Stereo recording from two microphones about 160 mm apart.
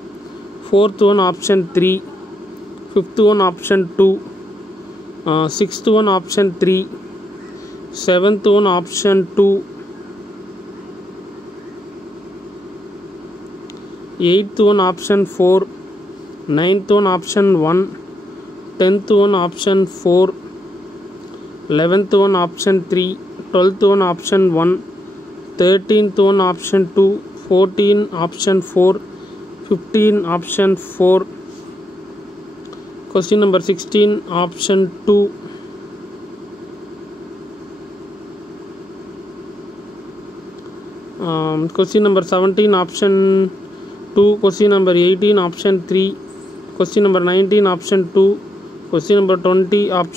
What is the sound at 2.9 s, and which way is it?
Speech, 30° left (ahead or behind).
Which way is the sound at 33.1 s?
30° left (ahead or behind).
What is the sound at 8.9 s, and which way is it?
Speech, 15° left (ahead or behind).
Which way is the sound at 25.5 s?
25° left (ahead or behind).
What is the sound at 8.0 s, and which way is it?
Speech, 30° left (ahead or behind).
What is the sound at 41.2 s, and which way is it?
Speech, 20° left (ahead or behind).